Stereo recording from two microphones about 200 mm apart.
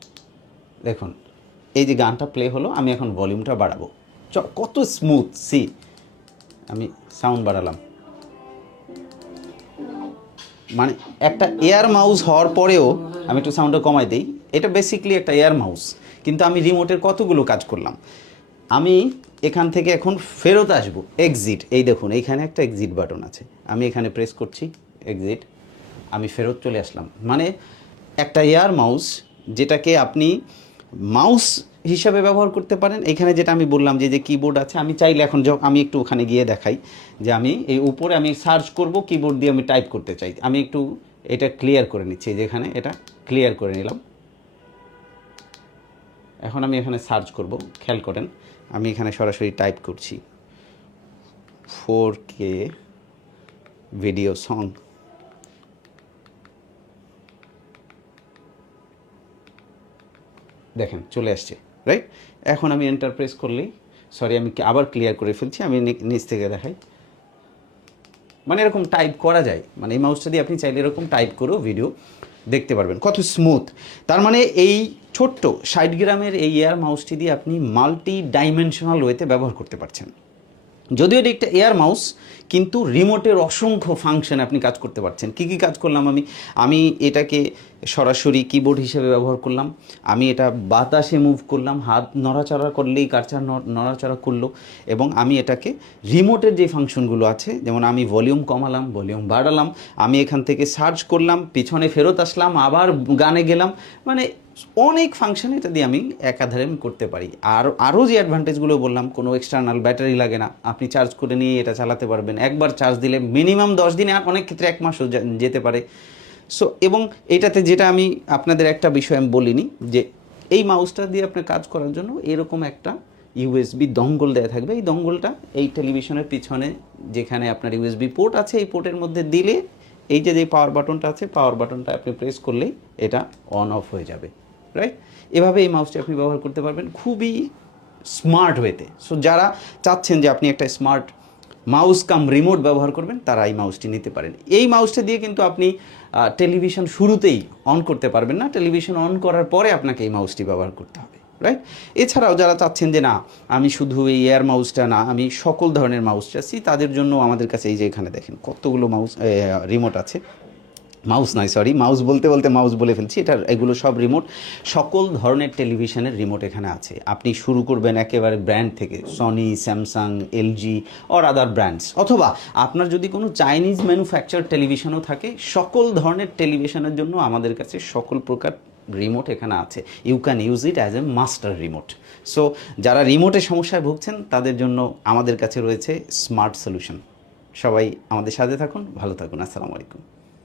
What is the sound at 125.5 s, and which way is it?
Speech, 25° left (ahead or behind).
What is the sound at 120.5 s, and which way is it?
Speech, 35° left (ahead or behind).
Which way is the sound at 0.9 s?
30° left (ahead or behind).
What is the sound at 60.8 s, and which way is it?
Speech, 30° left (ahead or behind).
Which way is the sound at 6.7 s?
30° left (ahead or behind).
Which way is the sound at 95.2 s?
45° left (ahead or behind).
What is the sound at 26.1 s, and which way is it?
Speech, 40° left (ahead or behind).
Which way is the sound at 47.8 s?
30° left (ahead or behind).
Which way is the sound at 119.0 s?
50° left (ahead or behind).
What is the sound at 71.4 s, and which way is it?
Speech, 45° left (ahead or behind).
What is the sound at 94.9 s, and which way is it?
Speech, 40° left (ahead or behind).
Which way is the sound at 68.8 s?
50° left (ahead or behind).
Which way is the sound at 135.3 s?
45° left (ahead or behind).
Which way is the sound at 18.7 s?
25° left (ahead or behind).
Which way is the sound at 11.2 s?
30° left (ahead or behind).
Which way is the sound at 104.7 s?
35° left (ahead or behind).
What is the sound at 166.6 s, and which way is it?
Speech, 40° left (ahead or behind).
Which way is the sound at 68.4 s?
30° left (ahead or behind).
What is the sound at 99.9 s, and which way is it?
Speech, 35° left (ahead or behind).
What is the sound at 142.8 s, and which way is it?
A man's voice, 45° left (ahead or behind).